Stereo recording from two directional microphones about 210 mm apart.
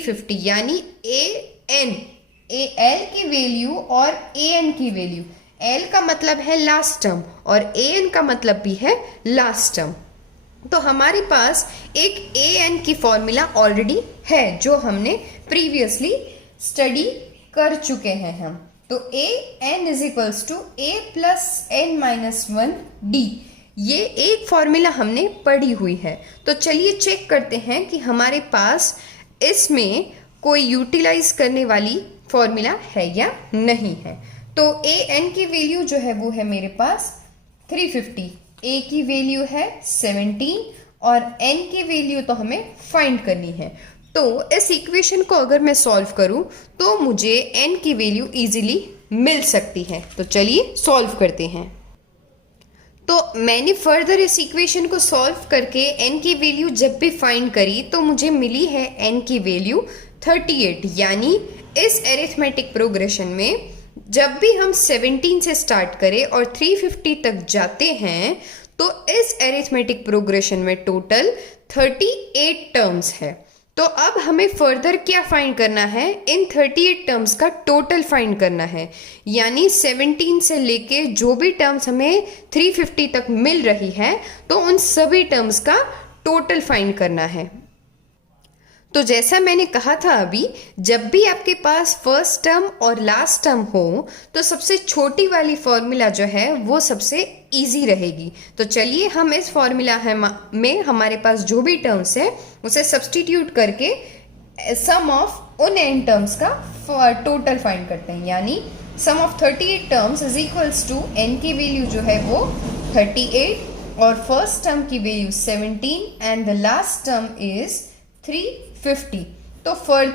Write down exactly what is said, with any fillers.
Fifty, यानी A N, A L की value और ए एन की वैल्यू, एल का मतलब है लास्ट टर्म और ए एन का मतलब भी है लास्ट टर्म। तो हमारे पास एक ए एन की फॉर्मूला ऑलरेडी है जो हमने प्रीवियसली स्टडी कर चुके हैं हम। तो A N is equals to A plus N minus one D, ये एक फॉर्मूला हमने पढ़ी हुई है। तो चलिए चेक करते हैं कि हमारे पास इसमें कोई यूटिलाइज करने वाली फॉर्मूला है या नहीं है। तो ए एन की वैल्यू जो है वो है मेरे पास थ्री फिफ्टी, ए की वैल्यू है सेवनटीन और एन की वैल्यू तो हमें फाइंड करनी है। तो इस इक्वेशन को अगर मैं सॉल्व करूं तो मुझे n की वैल्यू इजीली मिल सकती है। तो चलिए सॉल्व करते हैं। तो मैंने फर्दर इस इक्वेशन को सॉल्व करके n की वैल्यू जब भी फाइंड करी तो मुझे मिली है n की वैल्यू थर्टी एट, यानी इस एरिथमेटिक प्रोग्रेशन में जब भी हम सेवनटीन से स्टार्ट करें और थ्री फिफ्टी तक जाते हैं तो इस एरिथमेटिक प्रोग्रेशन में टोटल थर्टी एट टर्म्स है। तो अब हमें फर्दर क्या फाइंड करना है, इन थर्टी एट टर्म्स का टोटल फाइंड करना है, यानी सेवनटीन से लेके जो भी टर्म्स हमें थ्री फिफ्टी तक मिल रही है तो उन सभी टर्म्स का टोटल फाइंड करना है। तो जैसा मैंने कहा था अभी, जब भी आपके पास फर्स्ट टर्म और लास्ट टर्म हो तो सबसे छोटी वाली फॉर्मूला जो है वो सबसे इजी रहेगी। तो चलिए हम इस फॉर्मूला में हमारे पास जो भी टर्म्स है उसे सब्स्टिट्यूट करके सम ऑफ उन एन टर्म्स का टोटल फाइंड करते हैं, यानी सम of thirty eight terms is equals to N की वैल्यू जो है वो थर्टी एट और फर्स्ट टर्म की value seventeen and the last term is three fifty. तो फर्दर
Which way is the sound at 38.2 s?
40° left (ahead or behind).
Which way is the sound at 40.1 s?
40° left (ahead or behind).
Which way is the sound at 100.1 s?
50° left (ahead or behind).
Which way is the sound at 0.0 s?
45° left (ahead or behind).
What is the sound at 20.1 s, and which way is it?
A woman's voice, 40° left (ahead or behind).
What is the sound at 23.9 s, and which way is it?
A woman's voice, 50° left (ahead or behind).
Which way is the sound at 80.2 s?
45° left (ahead or behind).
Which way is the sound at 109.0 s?
40° left (ahead or behind).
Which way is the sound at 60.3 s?
45° left (ahead or behind).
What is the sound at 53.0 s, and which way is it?
A woman's voice, 35° left (ahead or behind).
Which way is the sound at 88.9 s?
40° left (ahead or behind).